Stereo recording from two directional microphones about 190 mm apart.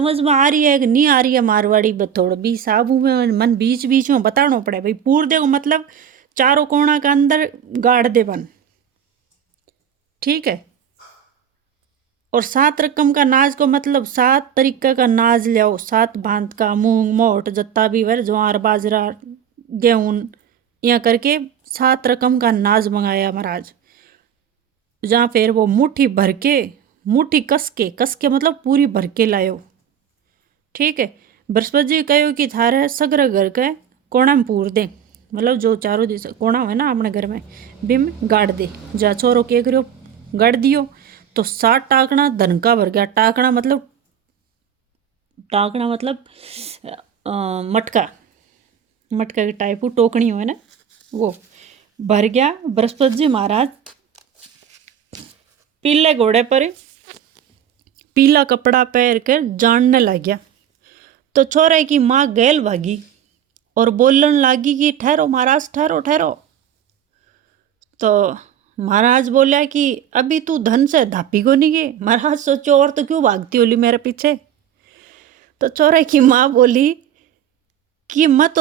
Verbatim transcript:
समझ में आ रही है कि नहीं आ रही है मारवाड़ी थोड़ा भी साबू में मन बीच बीच में बताना पड़े भाई। पूर दे मतलब चारों कोना के अंदर गाड़ दे बन, ठीक है। और सात रकम का नाज को मतलब सात तरीके का नाज ले आओ, सात भांत का मूंग मोट जत्ता भी वर ज्वार बाजरा गेहूं यहाँ करके सात रकम का नाज मंगाया महाराज। जहाँ फिर वो मुट्ठी भर के मुट्ठी कस के कस के मतलब पूरी भर के लायो, ठीक है। बृहस्पति जी कहो कि थारे सगरे घर के कोना में पूर दे, मतलब जो चारों दिशा कोना है ना अपने घर में भी में गाड़ दे। जा छोरो के करो गाड़ दियो तो सात टाकना धन का भर गया। टाकना मतलब टाकना मतलब आ, मटका मटका के टाइप टोकनी हो ना वो भर गया। बृहस्पति जी महाराज पीले घोड़े पर पीला कपड़ा पहन कर जानने लग गया। तो छोरे की माँ गैल भागी और बोलन लागी कि ठहरो महाराज ठहरो ठहरो। तो महाराज बोला कि अभी तू धन से धापी को नहीं गए। महाराज सोचो और तो क्यों भागती होली मेरे पीछे। तो छोरे की माँ बोली कि मत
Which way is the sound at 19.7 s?
50° right (ahead or behind).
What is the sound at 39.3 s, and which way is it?
Speech, 55° right (ahead or behind).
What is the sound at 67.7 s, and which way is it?
Speech, 40° right (ahead or behind).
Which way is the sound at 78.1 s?
40° right (ahead or behind).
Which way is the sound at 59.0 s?
45° right (ahead or behind).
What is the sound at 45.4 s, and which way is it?
Speech, 30° right (ahead or behind).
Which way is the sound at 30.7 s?
50° right (ahead or behind).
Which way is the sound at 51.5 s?
35° right (ahead or behind).